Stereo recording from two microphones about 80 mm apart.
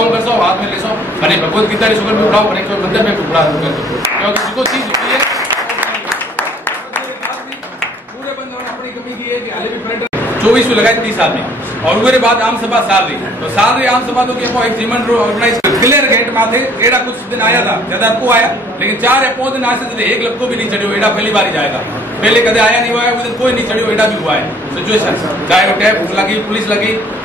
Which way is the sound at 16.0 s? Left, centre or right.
Right.